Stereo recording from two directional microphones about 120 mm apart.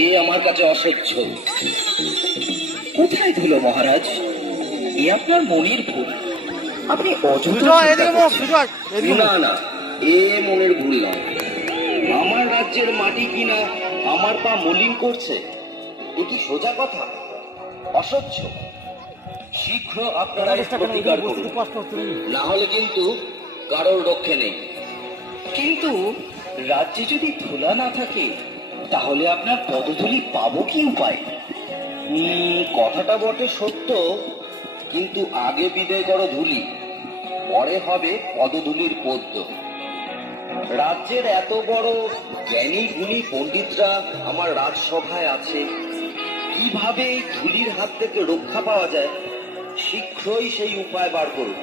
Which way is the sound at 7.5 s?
10° left (ahead or behind).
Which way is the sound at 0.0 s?
45° right (ahead or behind).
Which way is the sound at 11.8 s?
65° right (ahead or behind).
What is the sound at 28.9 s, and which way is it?
A man's voice, 40° right (ahead or behind).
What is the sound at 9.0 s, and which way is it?
Speech, 30° right (ahead or behind).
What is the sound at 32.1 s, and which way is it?
A man's voice, 20° right (ahead or behind).